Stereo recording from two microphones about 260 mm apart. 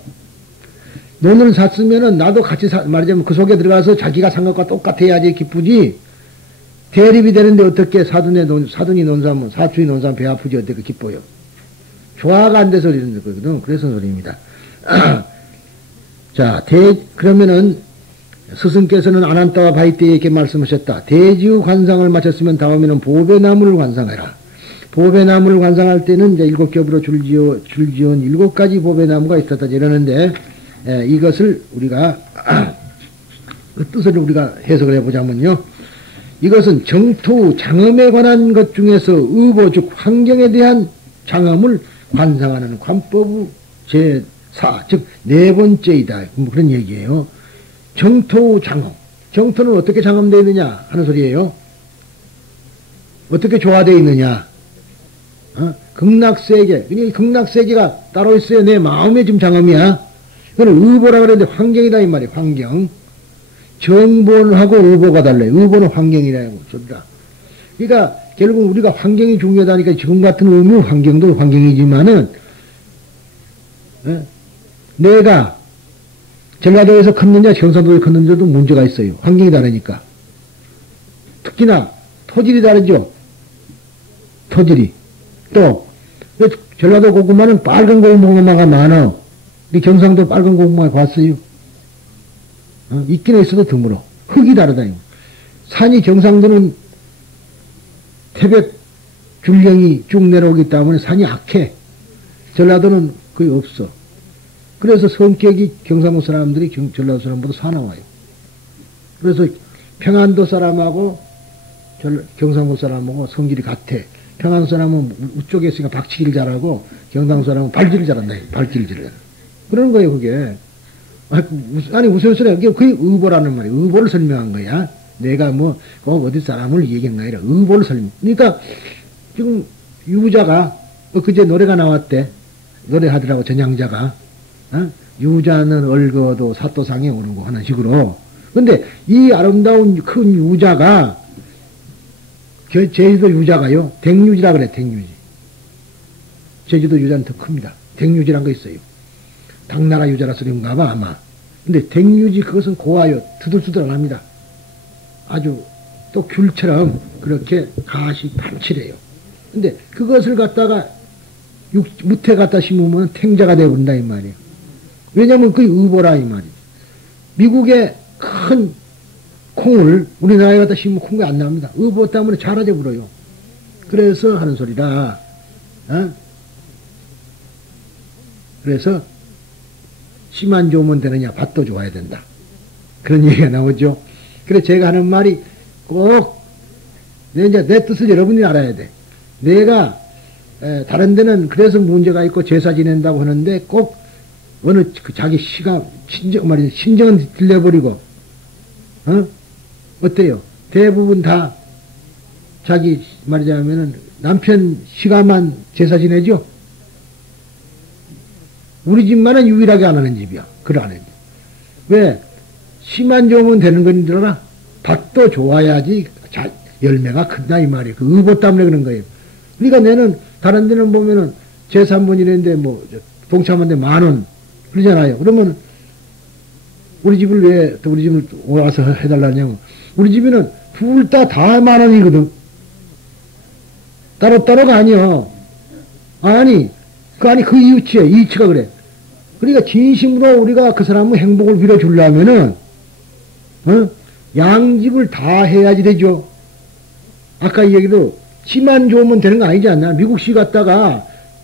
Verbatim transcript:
돈을 샀으면은 나도 같이 사, 말하자면 그 속에 들어가서 자기가 산 것과 똑같아야지 기쁘지. 대립이 되는데 어떻게 사돈의 논, 사돈이 논 사면, 사촌이 논 사면 배 아프지 어떻게 기뻐요. 조화가 안 돼서 이런 거거든. 그래서 소리입니다. 자, 대, 그러면은 스승께서는 아난타와 바이때에 이렇게 말씀하셨다. 대지의 관상을 마쳤으면 다음에는 보배나무를 관상해라. 보배나무를 관상할 때는 이제 일곱 겹으로 줄지어, 줄지은 일곱 가지 보배나무가 있었다. 이러는데, 예, 이것을 우리가, 그 뜻을 우리가 해석을 해보자면요. 이것은 정토, 장엄에 관한 것 중에서 의보, 즉, 환경에 대한 장엄을 관상하는 관법의 제사, 즉, 네 번째이다. 뭐 그런 얘기예요. 정토, 장엄. 정토는 어떻게 장엄되어 있느냐 하는 소리예요. 어떻게 조화되어 있느냐. 어? 극락세계. 그러니까 극락세계가 따로 있어요. 내 마음에 지금 장엄이야. 그건 의보라 그랬는데 환경이다 이 말이에요. 환경. 정보하고 의보가 달라요. 의보는 환경이라고 줍니다. 그러니까 결국 우리가 환경이 중요하다니까 지금 같은 의미 환경도 환경이지만은 에? 내가 전라도에서 컸느냐 경상도에 컸느냐도 문제가 있어요. 환경이 다르니까. 특히나 토질이 다르죠. 토질이. 또 전라도 고구마는 빨간 고구마가 많아. 경상도 빨간 고구마 봤어요. 어? 있기는 있어도 드물어. 흙이 다르다. 산이 경상도는 태백 줄령이 쭉 내려오기 때문에 산이 악해. 전라도는 거의 없어. 그래서 성격이 경상도 사람들이 경, 전라도 사람보다 사나워요. 그래서 평안도 사람하고 전, 경상도 사람하고 성질이 같아. 평안도 사람은 우쪽에 있으니까 박치기를 잘하고 경상도 사람은 발질을 잘한다. 발질질을. 그런 거예요, 그게. 아니, 우스갯소리야. 그게 거의 의보라는 말이에요. 의보를 설명한 거야. 내가 뭐, 꼭 어디 사람을 얘기한 거 아니라 의보를 설명. 그러니까, 지금, 유자가, 그제 노래가 나왔대. 노래하더라고, 전향자가. 어? 유자는 얼거도 사또상에 오르고 하는 식으로. 근데, 이 아름다운 큰 유자가, 제주도 유자가요, 댕유지라 그래, 댕유지. 제주도 유자는 더 큽니다. 댕유지란 거 있어요. 당나라 유자라 소리인가 봐, 아마. 근데 댕유지 그것은 고와요. 두들두들 안 합니다. 아주 또 귤처럼 그렇게 가시 반칠해요. 근데 그것을 갖다가 육, 무태 갖다 심으면 탱자가 되어버린다, 이 말이에요. 왜냐면 그게 의보라, 이 말이에요. 미국의 큰 콩을 우리나라에 갖다 심으면 콩이 안 나옵니다. 의보 때문에 자라져 버려요. 그래서 하는 소리다. 어? 그래서 씨만 좋으면 되느냐, 밭도 좋아야 된다. 그런 얘기가 나오죠. 그래서 제가 하는 말이 꼭, 내, 이제 내 뜻을 여러분이 알아야 돼. 내가, 에, 다른 데는 그래서 문제가 있고 제사 지낸다고 하는데 꼭 어느 그 자기 시가, 신정, 말이지, 신정은 들려버리고, 어? 어때요? 대부분 다 자기, 말하자면은 남편 시가만 제사 지내죠? 우리 집만은 유일하게 안 하는 집이야. 그걸 안 해. 왜? 씨만 좋으면 되는 건 줄 알아? 밭도 좋아야지 자, 열매가 큰다 이 말이에요. 그 의보 때문에 그런 거예요. 그러니까 내는 다른 데는 보면은 제사 한 번 이랬는데 뭐 동참한데 만 원 그러잖아요. 그러면 우리 집을 왜 또 우리 집을 와서 해달라냐고. 우리 집에는 둘 다 다 만 원이거든. 따로따로가 아니야. 아니 그 아니 그 이유치야. 이유치가 그래. 그러니까 진심으로 우리가 그 사람의 행복을 빌어주려면은 어? 양집을 다 해야지 되죠. 아까 이 얘기도 씨만 좋으면 되는 거 아니지 않나? 미국시 갔다가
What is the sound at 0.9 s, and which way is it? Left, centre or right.
A man's voice, right.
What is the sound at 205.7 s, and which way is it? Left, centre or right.
A man's voice, right.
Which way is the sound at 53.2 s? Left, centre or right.
Right.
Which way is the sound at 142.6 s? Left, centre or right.
Right.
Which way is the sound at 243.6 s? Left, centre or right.
Right.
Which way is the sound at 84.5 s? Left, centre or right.
Right.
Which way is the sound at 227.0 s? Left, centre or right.
Right.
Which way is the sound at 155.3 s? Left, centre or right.
Right.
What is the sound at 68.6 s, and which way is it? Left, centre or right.
A man's voice, right.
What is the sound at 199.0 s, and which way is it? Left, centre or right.
A man's voice, right.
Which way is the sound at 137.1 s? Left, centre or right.
Right.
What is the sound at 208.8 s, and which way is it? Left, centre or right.
A man's voice, right.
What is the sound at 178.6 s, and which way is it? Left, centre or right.
A man's voice, right.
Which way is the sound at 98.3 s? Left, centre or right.
Right.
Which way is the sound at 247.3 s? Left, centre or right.
Right.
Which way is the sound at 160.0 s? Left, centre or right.
Right.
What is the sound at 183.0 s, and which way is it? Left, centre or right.
Speech, right.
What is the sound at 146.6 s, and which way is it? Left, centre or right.
Speech, right.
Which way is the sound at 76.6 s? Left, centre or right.
Right.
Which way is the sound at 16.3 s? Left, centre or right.
Right.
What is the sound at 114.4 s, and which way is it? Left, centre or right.
A man's voice, right.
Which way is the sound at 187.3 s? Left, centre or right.
Right.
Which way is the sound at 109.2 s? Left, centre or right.
Right.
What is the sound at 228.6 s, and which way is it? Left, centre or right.
A man's voice, right.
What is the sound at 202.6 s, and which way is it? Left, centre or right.
Speech, right.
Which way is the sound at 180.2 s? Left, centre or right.
Right.